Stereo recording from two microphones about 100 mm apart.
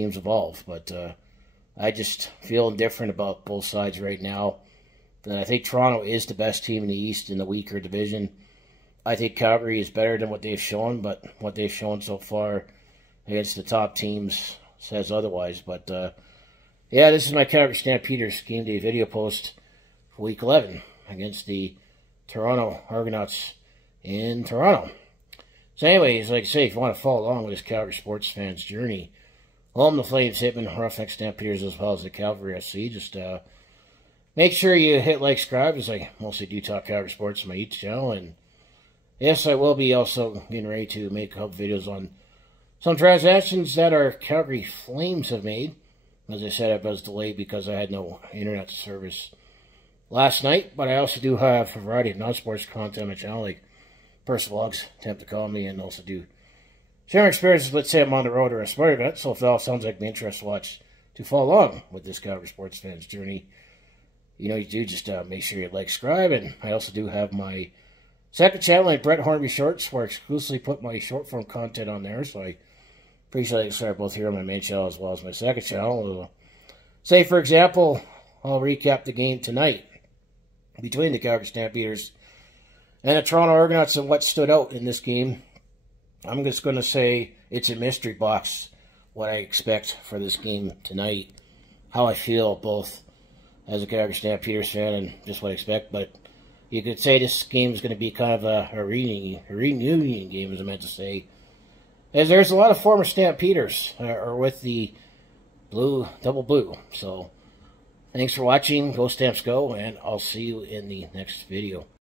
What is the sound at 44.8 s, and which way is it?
Speech, 20° right (ahead or behind).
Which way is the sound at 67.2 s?
40° right (ahead or behind).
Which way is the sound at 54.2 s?
40° right (ahead or behind).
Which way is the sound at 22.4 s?
25° right (ahead or behind).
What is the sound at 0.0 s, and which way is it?
Speech, 30° right (ahead or behind).